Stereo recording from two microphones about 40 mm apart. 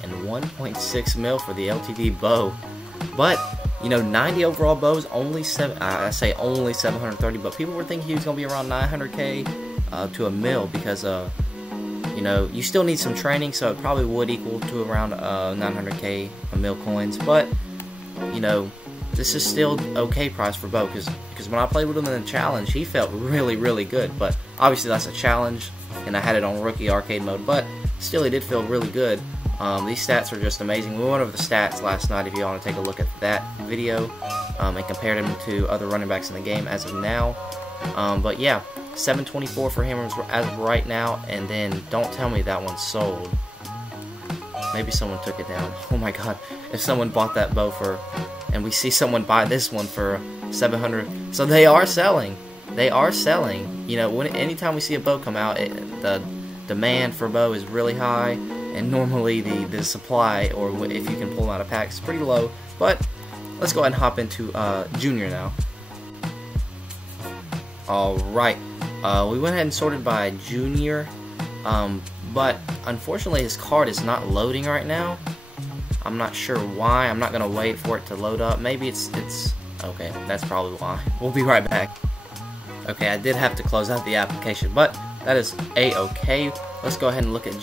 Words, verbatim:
and one point six mil for the L T D bow. But you know, ninety overall bows, only seven. I say only seven hundred thirty, but people were thinking he was gonna be around nine hundred K uh, to a mil because uh, you know, you still need some training, so it probably would equal to around uh, nine hundred K a mil coins. But you know, this is still okay price for bow because because when I played with him in the challenge, he felt really really good. But obviously that's a challenge, and I had it on rookie arcade mode, but still he did feel really good. Um, these stats are just amazing. We went over the stats last night if you want to take a look at that video um, and compared him to other running backs in the game as of now. Um, but yeah, seven twenty-four for him as of right now, and then don't tell me that one's sold. Maybe someone took it down. Oh my god, if someone bought that bow for, and we see someone buy this one for seven hundred, so they are selling. They are selling. You know, when anytime we see a bow come out, it, the demand for bow is really high. And normally the, the supply, or if you can pull them out of packs, is pretty low. But let's go ahead and hop into uh, Junior now. Alright, uh, we went ahead and sorted by Junior. Um, but unfortunately his card is not loading right now. I'm not sure why. I'm not going to wait for it to load up. Maybe it's, it's... Okay, that's probably why. We'll be right back. Okay, I did have to close out the application, but that is A-okay. Let's go ahead and look at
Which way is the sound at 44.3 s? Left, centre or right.
Centre.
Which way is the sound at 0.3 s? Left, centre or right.
Centre.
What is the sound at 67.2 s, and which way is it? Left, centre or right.
Speech, centre.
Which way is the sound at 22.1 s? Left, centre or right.
Centre.